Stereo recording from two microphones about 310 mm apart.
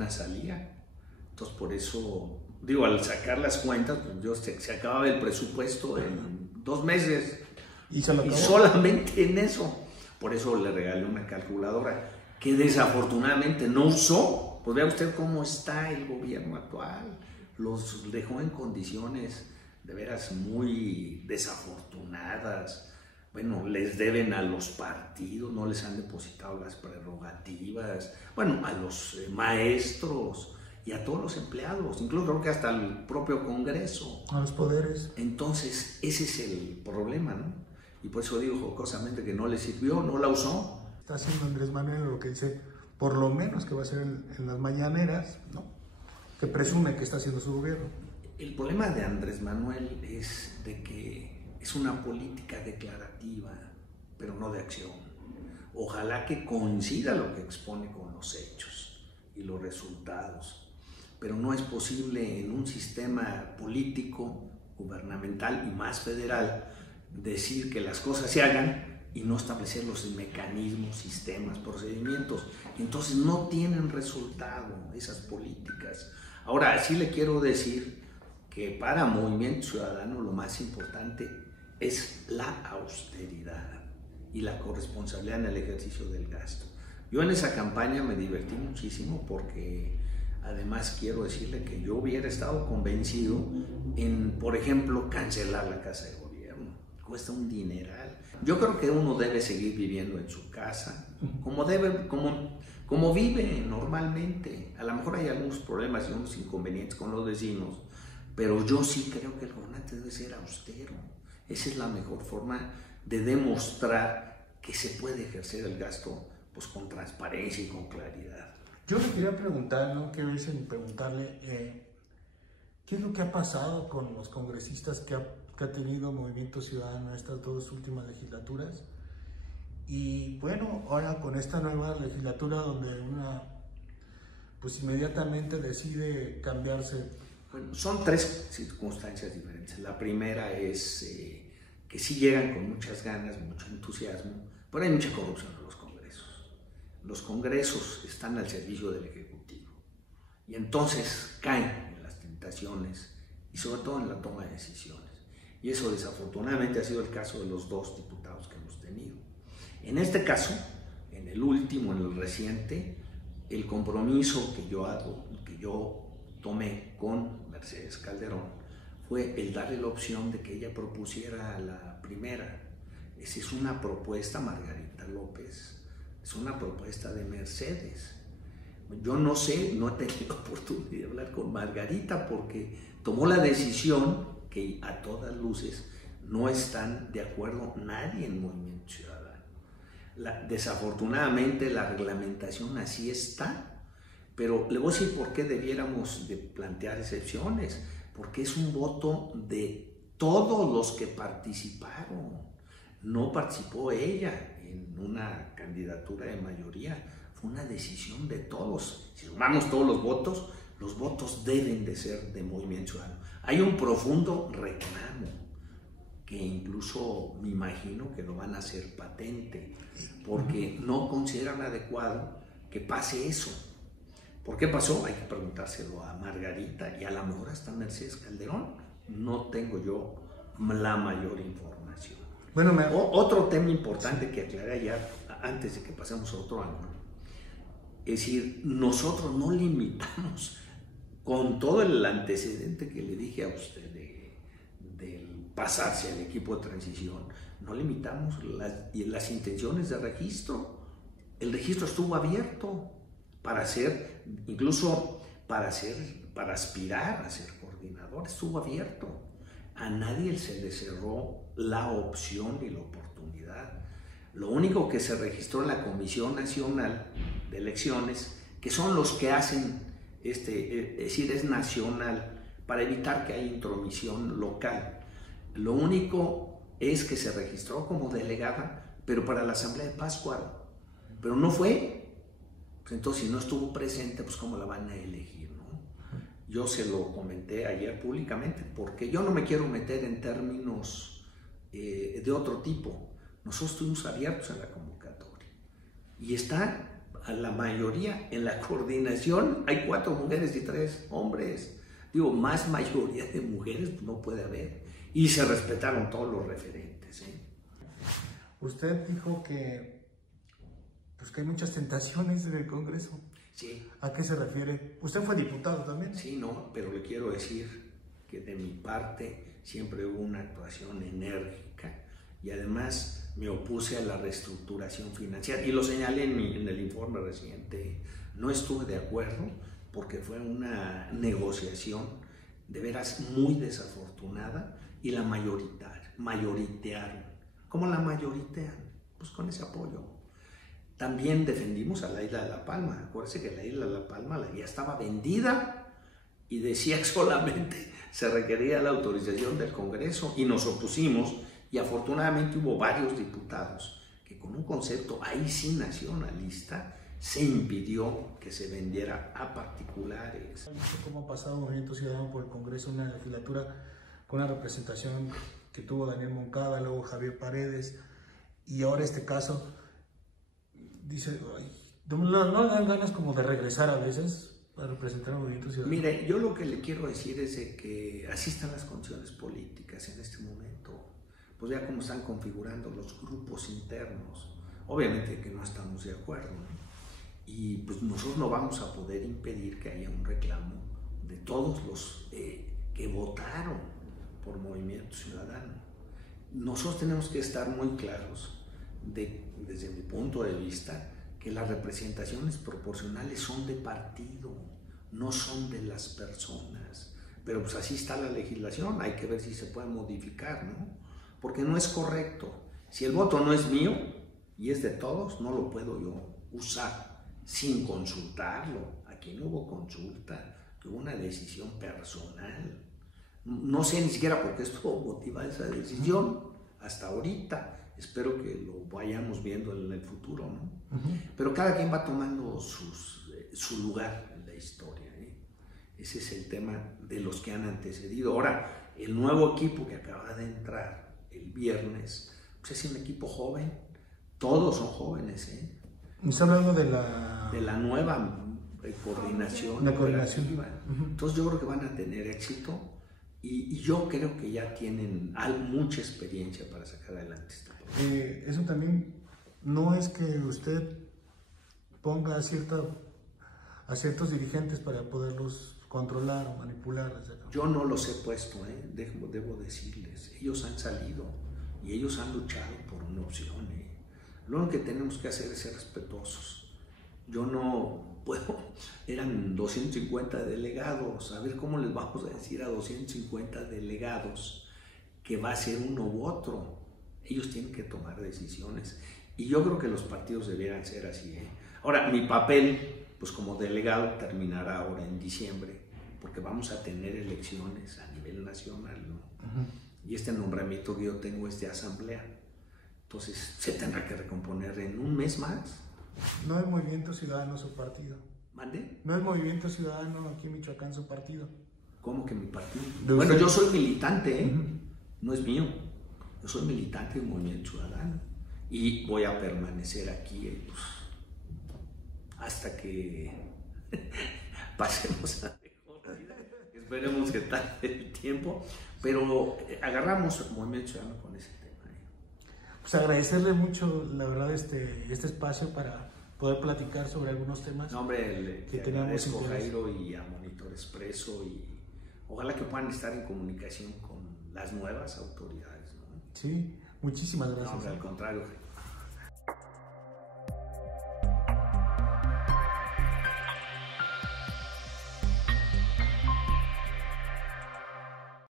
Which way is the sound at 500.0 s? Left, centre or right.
Centre.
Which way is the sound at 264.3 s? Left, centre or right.
Centre.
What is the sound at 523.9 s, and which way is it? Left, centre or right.
Speech, centre.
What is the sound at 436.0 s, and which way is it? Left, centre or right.
A man's voice, centre.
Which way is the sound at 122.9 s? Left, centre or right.
Centre.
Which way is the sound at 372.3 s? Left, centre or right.
Centre.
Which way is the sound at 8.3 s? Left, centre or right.
Centre.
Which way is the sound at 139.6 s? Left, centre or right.
Centre.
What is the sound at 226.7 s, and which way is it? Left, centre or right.
Speech, centre.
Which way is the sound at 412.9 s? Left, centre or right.
Centre.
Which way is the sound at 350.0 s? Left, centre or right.
Centre.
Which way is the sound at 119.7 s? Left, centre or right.
Centre.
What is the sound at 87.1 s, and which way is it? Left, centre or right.
A man's voice, centre.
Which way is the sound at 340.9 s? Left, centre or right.
Centre.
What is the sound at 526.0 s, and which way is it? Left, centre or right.
Chuckle, centre.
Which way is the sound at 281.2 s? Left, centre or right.
Centre.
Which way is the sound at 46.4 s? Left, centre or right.
Centre.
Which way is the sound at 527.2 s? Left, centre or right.
Centre.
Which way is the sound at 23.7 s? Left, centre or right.
Centre.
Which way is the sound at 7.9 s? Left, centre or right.
Centre.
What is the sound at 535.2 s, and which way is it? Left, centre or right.
A man's voice, centre.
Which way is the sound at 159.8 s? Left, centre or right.
Centre.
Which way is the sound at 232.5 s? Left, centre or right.
Centre.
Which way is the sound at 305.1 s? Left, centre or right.
Centre.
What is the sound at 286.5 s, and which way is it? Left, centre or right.
Speech, centre.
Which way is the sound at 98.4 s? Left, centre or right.
Centre.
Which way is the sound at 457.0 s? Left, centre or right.
Centre.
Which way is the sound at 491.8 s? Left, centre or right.
Centre.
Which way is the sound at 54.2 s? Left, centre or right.
Centre.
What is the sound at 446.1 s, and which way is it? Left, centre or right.
A man's voice, centre.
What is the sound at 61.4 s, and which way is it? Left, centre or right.
A man's voice, centre.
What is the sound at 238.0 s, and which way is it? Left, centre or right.
A man's voice, centre.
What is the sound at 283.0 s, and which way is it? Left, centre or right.
Speech, centre.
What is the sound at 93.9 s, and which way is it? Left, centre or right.
A man's voice, centre.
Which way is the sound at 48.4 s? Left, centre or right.
Centre.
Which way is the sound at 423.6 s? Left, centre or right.
Centre.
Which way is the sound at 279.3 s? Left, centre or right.
Centre.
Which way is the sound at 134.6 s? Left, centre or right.
Centre.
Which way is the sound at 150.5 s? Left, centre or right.
Centre.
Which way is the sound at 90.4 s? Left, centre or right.
Centre.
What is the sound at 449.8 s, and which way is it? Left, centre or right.
A man's voice, centre.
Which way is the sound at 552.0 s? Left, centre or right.
Centre.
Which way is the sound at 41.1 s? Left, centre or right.
Centre.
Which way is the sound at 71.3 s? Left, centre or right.
Centre.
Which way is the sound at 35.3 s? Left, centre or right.
Centre.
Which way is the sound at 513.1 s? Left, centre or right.
Centre.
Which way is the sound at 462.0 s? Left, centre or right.
Centre.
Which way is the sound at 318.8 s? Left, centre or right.
Centre.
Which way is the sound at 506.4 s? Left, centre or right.
Centre.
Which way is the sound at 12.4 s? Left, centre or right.
Centre.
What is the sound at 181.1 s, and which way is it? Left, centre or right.
A man's voice, centre.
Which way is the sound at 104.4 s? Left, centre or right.
Centre.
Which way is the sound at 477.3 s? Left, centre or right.
Centre.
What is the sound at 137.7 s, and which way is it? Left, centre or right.
Speech, centre.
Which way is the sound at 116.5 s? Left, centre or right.
Centre.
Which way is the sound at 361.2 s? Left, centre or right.
Centre.